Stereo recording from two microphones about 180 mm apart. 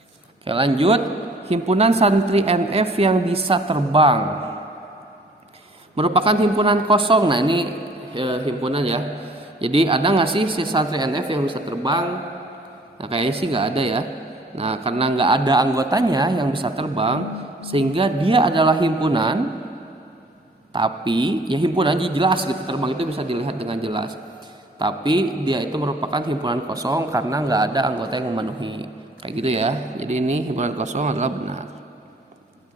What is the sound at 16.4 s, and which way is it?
A man's voice, 30° right (ahead or behind).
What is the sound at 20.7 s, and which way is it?
A man's voice, 25° right (ahead or behind).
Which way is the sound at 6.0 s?
30° right (ahead or behind).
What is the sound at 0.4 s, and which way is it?
A woman's voice, 30° right (ahead or behind).